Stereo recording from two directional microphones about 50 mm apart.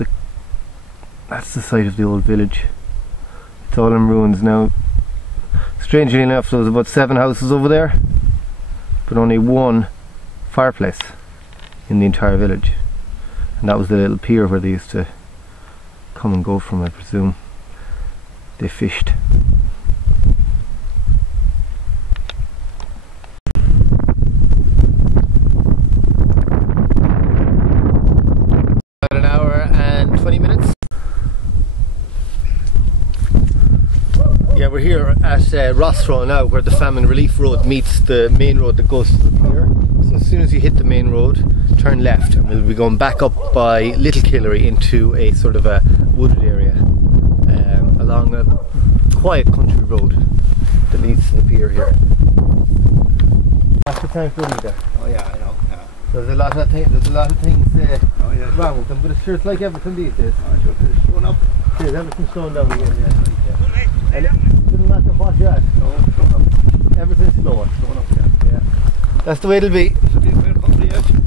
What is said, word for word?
the, that's the site of the old village. It's all in ruins now. Strangely enough, there was about seven houses over there, but only one fireplace in the entire village, and that was the little pier where they used to come and go from, I presume. They fished. About an hour and twenty minutes. Yeah, we're here at uh, Rossrow now, where the Famine Relief Road meets the main road that goes to the pier. So as soon as you hit the main road, turn left, and we'll be going back up by Little Killary into a sort of a wooded area um, along a quiet country road that leads to the pier here. That's the tank running there. Oh yeah, I know. Yeah. There's a lot of things. There's a lot of things uh, oh, yeah, wrong with them, but it's sure it's like everything these days. Oh, sure, it's showing up. There's everything slowing down again. Yeah. And it doesn't matter what you're at. No, it's slowing up. Everything's slowing. Slowing up. Yeah. Yeah. That's the way it'll be. It'll be a couple of years.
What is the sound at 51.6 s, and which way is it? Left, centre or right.
Speech, right.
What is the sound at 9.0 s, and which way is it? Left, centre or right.
Speech, left.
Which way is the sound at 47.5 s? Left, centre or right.
Right.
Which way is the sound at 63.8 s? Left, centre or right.
Right.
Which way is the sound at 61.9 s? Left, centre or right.
Centre.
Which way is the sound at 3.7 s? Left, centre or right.
Left.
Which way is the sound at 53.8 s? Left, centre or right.
Centre.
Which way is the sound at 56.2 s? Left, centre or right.
Centre.